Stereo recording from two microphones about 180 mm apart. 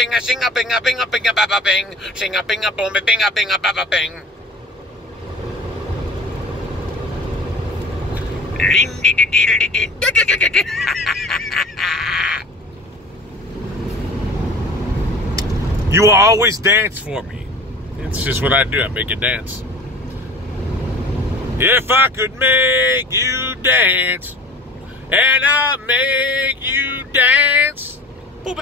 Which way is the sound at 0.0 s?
Centre (ahead or behind).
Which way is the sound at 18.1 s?
10° right (ahead or behind).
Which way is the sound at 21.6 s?
10° right (ahead or behind).